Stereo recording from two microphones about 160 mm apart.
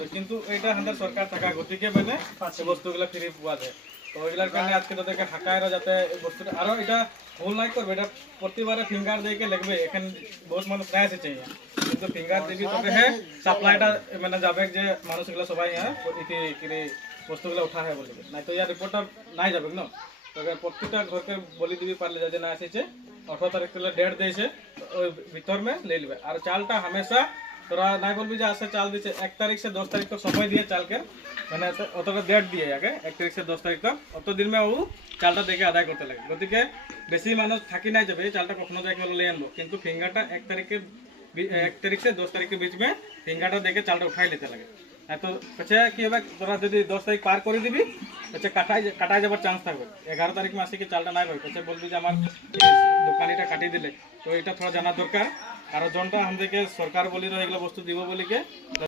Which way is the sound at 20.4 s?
30° right (ahead or behind).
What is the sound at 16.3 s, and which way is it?
A man's voice, 40° right (ahead or behind).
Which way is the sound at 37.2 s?
75° right (ahead or behind).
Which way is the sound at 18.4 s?
35° right (ahead or behind).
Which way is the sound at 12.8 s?
90° right.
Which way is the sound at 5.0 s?
30° right (ahead or behind).